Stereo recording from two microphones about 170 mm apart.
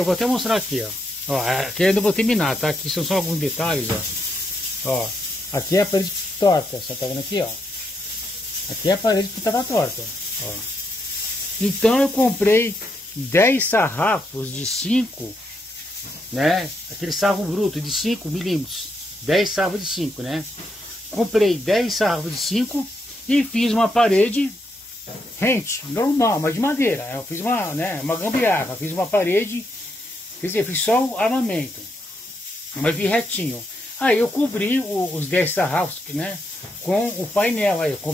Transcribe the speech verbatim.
Eu vou até mostrar aqui, ó. Ó, aqui eu ainda vou terminar, tá? Aqui são só alguns detalhes, ó. Ó, aqui é a parede torta, você tá vendo aqui, ó. Aqui é a parede que tava torta, ó. Então eu comprei dez sarrafos de cinco, né? Aquele sarro bruto de cinco milímetros. dez sarrafos de cinco, né? Comprei dez sarrafos de cinco e fiz uma parede rente, normal, mas de madeira. Eu fiz uma, né, uma gambiarra, fiz uma parede, quer dizer, fiz só o armamento, mas vi retinho. Aí eu cobri o, os dez sarrafos, né, com o painel. Aí eu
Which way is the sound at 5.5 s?
20° left (ahead or behind).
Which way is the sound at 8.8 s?
25° left (ahead or behind).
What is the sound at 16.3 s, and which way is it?
Speech, centre (ahead or behind).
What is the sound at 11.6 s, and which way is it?
Speech, 5° left (ahead or behind).